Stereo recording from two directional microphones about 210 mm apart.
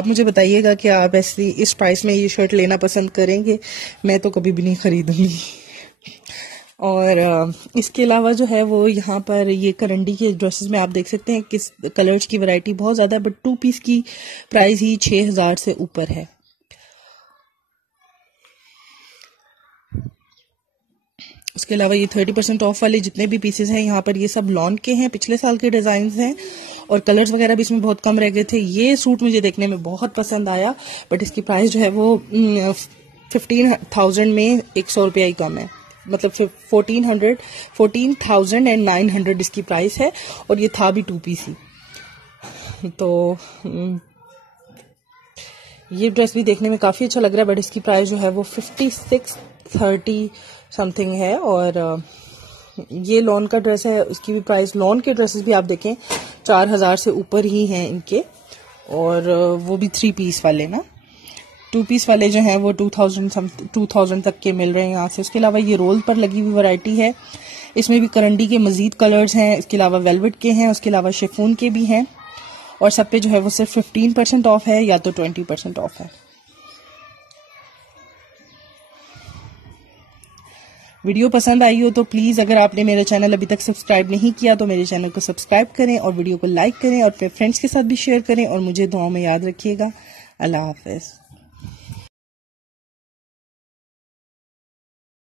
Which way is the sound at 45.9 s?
25° right (ahead or behind).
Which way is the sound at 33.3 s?
40° right (ahead or behind).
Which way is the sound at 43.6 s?
20° right (ahead or behind).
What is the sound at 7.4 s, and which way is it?
Speech, 25° right (ahead or behind).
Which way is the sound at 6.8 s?
35° right (ahead or behind).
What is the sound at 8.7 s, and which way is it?
Speech, 45° right (ahead or behind).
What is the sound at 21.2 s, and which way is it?
Speech, 40° right (ahead or behind).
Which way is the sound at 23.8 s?
35° right (ahead or behind).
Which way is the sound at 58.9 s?
15° right (ahead or behind).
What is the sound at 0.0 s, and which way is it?
Speech, 45° right (ahead or behind).